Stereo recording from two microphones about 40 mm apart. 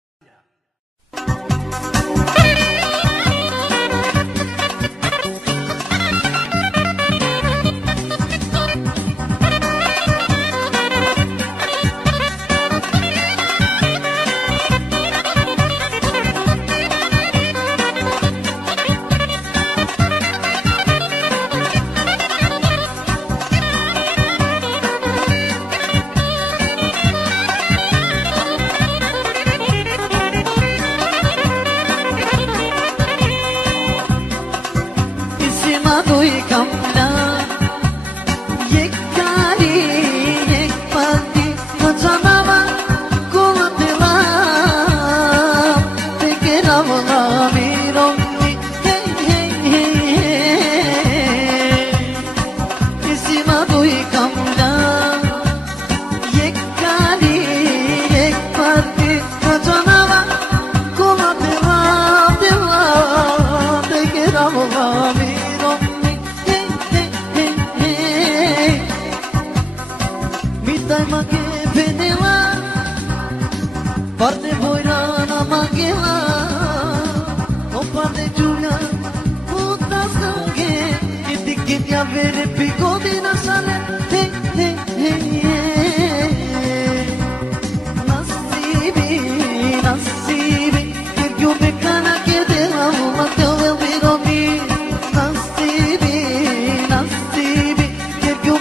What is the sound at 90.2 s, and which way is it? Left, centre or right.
Music, centre.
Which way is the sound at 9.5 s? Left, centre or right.
Centre.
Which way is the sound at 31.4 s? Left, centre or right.
Right.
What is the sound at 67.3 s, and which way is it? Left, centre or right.
Music, right.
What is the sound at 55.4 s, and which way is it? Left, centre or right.
Music, centre.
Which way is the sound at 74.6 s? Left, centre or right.
Right.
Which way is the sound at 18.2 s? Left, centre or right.
Right.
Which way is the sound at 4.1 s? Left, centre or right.
Right.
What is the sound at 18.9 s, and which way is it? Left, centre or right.
Music, right.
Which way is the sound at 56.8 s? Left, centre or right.
Right.